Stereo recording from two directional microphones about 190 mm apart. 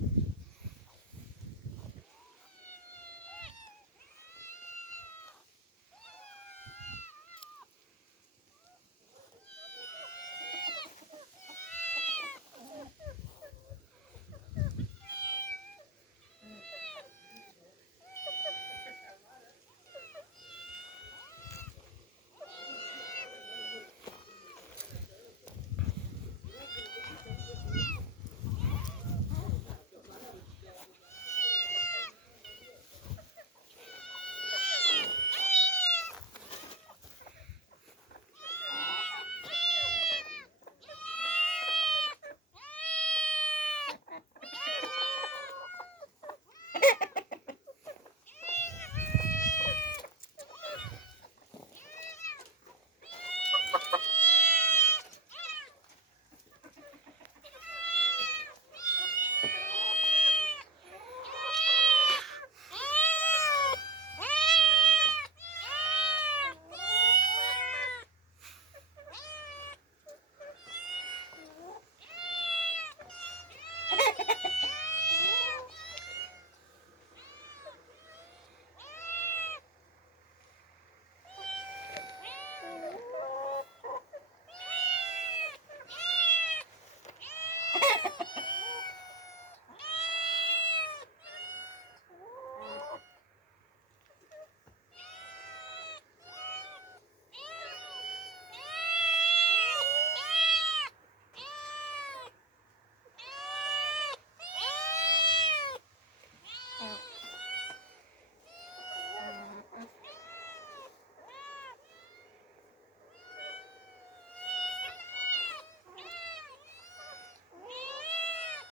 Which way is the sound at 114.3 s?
5° left (ahead or behind).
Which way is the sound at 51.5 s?
15° left (ahead or behind).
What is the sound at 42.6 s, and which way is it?
Cat, 10° left (ahead or behind).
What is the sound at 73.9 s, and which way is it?
Cat, 35° left (ahead or behind).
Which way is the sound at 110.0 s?
15° left (ahead or behind).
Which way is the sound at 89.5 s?
30° left (ahead or behind).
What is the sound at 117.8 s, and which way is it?
Cat, 10° left (ahead or behind).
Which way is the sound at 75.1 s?
15° left (ahead or behind).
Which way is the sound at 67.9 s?
5° left (ahead or behind).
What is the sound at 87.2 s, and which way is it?
Cat, 10° left (ahead or behind).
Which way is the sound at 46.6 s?
45° left (ahead or behind).